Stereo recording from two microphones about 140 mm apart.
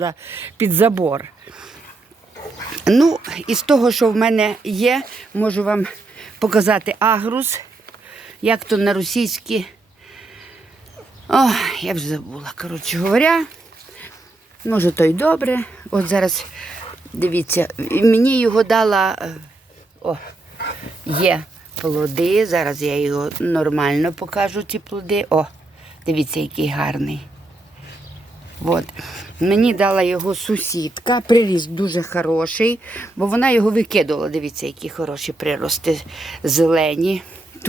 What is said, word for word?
під забор. Ну, із того, що в мене є, можу вам показати агрус, як то на російській. Ох, я вже забула, коротше говоря. Може, то й добре. От зараз, дивіться, мені його дала, о, є плоди. Зараз я його нормально покажу, ці плоди. О, дивіться, який гарний. От. Мені дала його сусідка, приріст дуже хороший, бо вона його викидувала. Дивіться, які хороші прирости, зелені.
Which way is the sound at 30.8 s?
35° left (ahead or behind).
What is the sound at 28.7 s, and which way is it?
Speech, centre (ahead or behind).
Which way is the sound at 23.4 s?
5° left (ahead or behind).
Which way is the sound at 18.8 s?
Centre (ahead or behind).